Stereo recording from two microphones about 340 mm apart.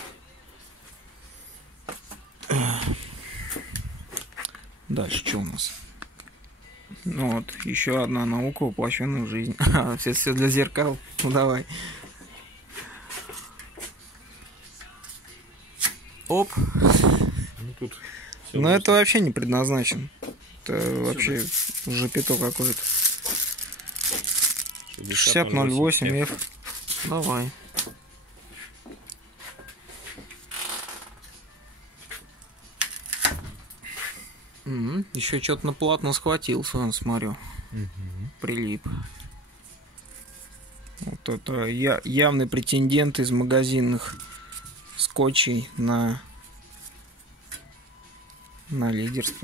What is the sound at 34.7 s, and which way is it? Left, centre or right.
Speech, centre.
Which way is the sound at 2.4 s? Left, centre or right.
Right.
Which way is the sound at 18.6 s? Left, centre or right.
Centre.